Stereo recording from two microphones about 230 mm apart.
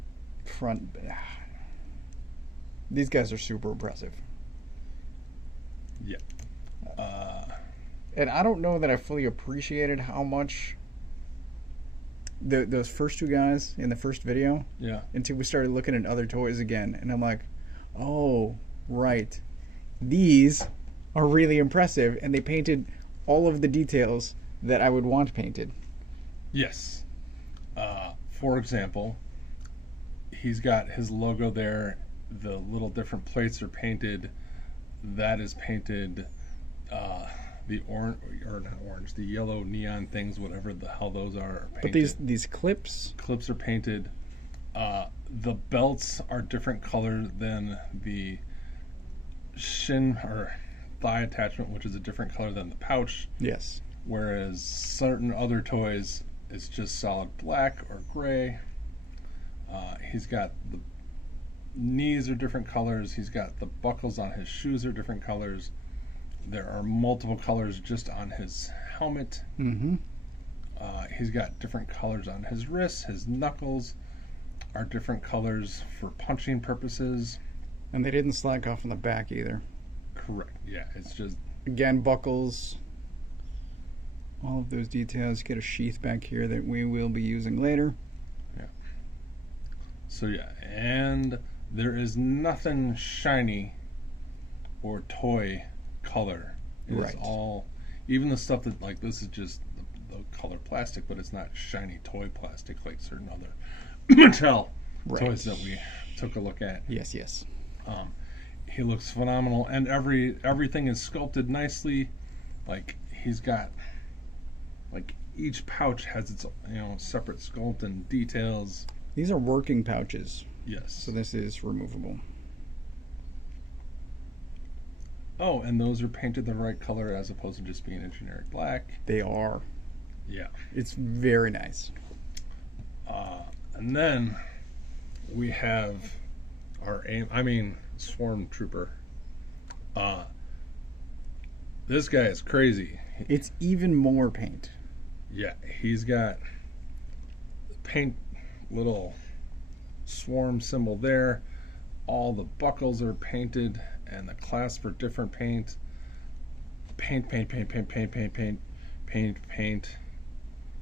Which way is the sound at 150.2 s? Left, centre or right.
Left.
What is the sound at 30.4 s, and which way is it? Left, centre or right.
Speech, left.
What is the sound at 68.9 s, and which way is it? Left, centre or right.
Speech, left.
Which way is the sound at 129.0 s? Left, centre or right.
Right.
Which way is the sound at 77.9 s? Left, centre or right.
Right.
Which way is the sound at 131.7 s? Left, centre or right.
Right.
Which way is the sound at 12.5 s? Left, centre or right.
Right.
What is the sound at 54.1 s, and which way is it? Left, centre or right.
Speech, left.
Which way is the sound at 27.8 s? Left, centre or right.
Left.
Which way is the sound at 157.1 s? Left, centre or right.
Left.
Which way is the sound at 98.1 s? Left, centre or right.
Left.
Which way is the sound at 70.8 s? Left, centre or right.
Left.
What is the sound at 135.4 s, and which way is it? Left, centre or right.
Speech, left.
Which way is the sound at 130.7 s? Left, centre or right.
Right.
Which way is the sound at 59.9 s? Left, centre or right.
Left.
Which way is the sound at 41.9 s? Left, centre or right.
Right.